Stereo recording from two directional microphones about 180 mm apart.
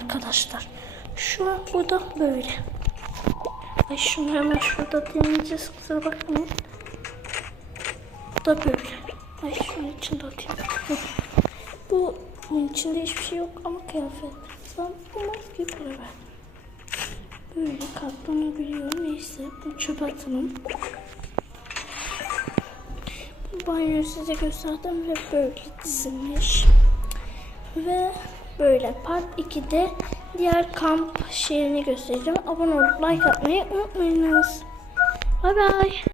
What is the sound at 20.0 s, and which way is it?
Speech, centre (ahead or behind).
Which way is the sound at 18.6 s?
10° left (ahead or behind).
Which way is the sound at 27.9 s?
10° left (ahead or behind).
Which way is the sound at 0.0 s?
15° right (ahead or behind).